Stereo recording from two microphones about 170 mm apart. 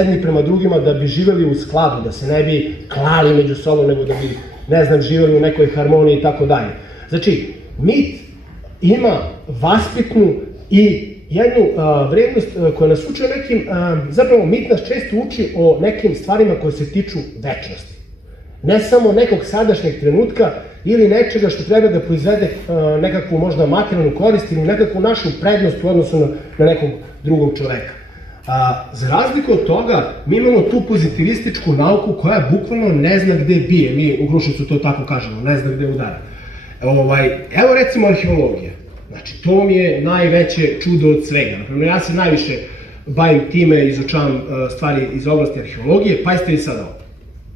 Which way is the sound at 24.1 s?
20° left (ahead or behind).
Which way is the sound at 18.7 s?
20° left (ahead or behind).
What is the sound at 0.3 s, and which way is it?
A man's voice, 20° left (ahead or behind).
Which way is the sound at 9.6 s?
20° left (ahead or behind).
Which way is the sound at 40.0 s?
50° left (ahead or behind).